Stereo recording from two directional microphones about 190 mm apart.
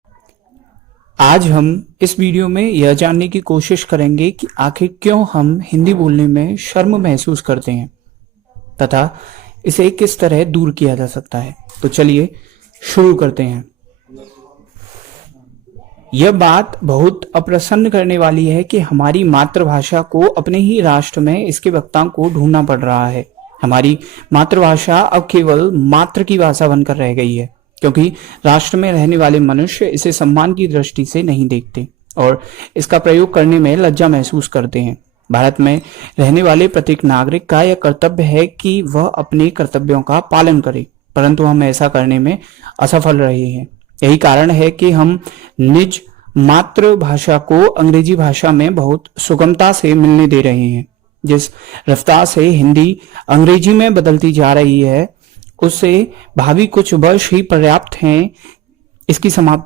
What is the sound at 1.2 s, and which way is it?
Speech, 45° right (ahead or behind).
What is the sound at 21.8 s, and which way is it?
Speech, 40° right (ahead or behind).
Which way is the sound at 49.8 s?
10° right (ahead or behind).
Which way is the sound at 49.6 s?
60° right (ahead or behind).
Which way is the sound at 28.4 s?
45° right (ahead or behind).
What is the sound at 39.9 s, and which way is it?
Speech, 45° right (ahead or behind).